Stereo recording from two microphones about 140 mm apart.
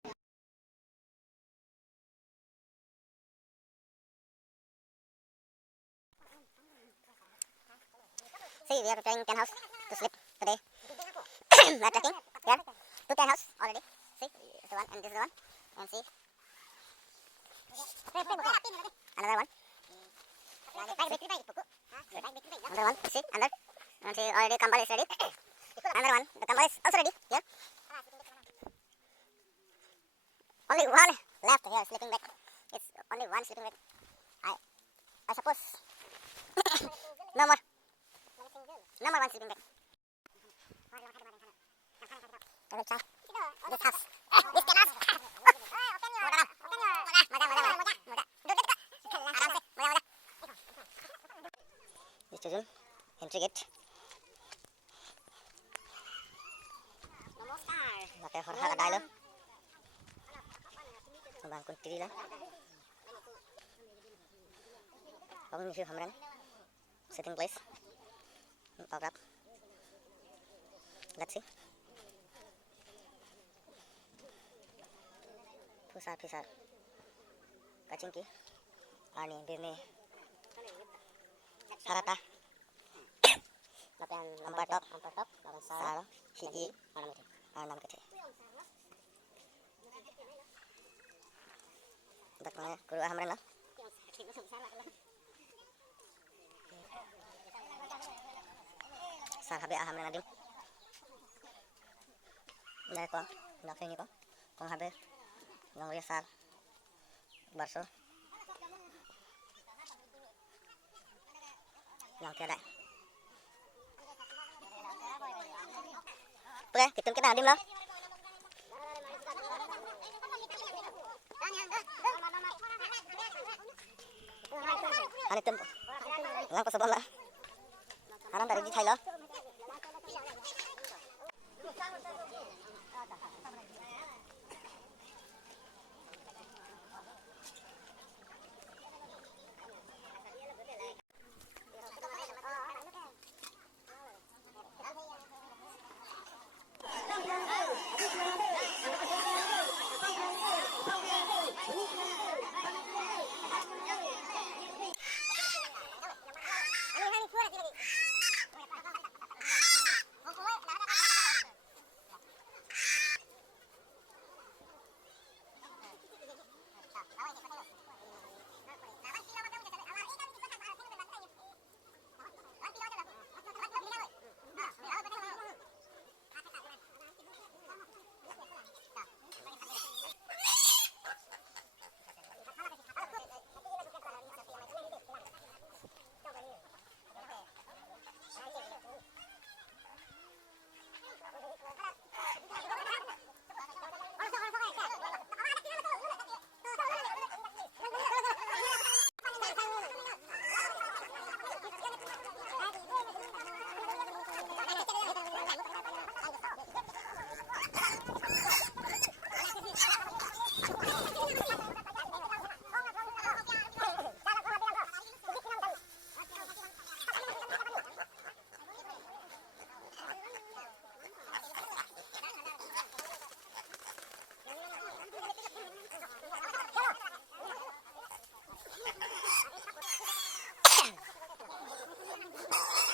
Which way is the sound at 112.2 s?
Centre (ahead or behind).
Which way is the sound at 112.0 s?
45° right (ahead or behind).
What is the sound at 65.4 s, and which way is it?
Speech, 5° left (ahead or behind).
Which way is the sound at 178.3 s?
35° right (ahead or behind).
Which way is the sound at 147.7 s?
15° right (ahead or behind).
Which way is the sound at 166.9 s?
10° right (ahead or behind).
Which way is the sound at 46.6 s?
Centre (ahead or behind).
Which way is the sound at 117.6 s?
35° left (ahead or behind).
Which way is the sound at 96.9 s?
50° right (ahead or behind).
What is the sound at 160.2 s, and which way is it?
Crow, 10° right (ahead or behind).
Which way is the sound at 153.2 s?
25° right (ahead or behind).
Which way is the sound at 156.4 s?
5° left (ahead or behind).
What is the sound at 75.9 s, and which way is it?
A woman's voice, centre (ahead or behind).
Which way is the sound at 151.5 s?
Centre (ahead or behind).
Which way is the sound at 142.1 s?
Centre (ahead or behind).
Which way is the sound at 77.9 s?
5° left (ahead or behind).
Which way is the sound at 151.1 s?
20° right (ahead or behind).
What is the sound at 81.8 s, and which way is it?
A woman's voice, 5° left (ahead or behind).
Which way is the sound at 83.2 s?
5° left (ahead or behind).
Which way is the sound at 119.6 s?
30° left (ahead or behind).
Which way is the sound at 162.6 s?
Centre (ahead or behind).